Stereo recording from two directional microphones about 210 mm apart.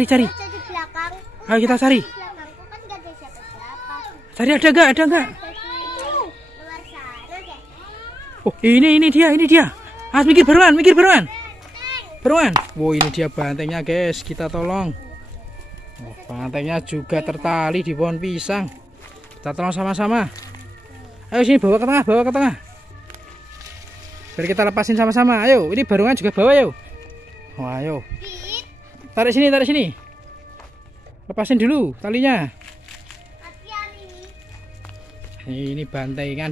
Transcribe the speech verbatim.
Cari. Ayo kita cari. Cari ada gak? Ada gak? Oh ini ini dia ini dia. Ah mikir baruan mikir baruan. Baruan. Wow ini dia bantengnya guys. Kita tolong. Oh, bantengnya juga tertali di pohon pisang. Kita tolong sama-sama. Ayo sini bawa ke tengah bawa ke tengah. Biar kita lepasin sama-sama. Ayo ini barongan juga bawa yuk. Oh, ayo. Tarik sini, tarik sini. Lepasin dulu talinya. Ini bantengan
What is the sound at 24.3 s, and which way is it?
A child's voice, 10° right (ahead or behind).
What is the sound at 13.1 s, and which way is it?
Speech, centre (ahead or behind).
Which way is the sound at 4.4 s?
5° right (ahead or behind).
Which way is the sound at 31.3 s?
10° right (ahead or behind).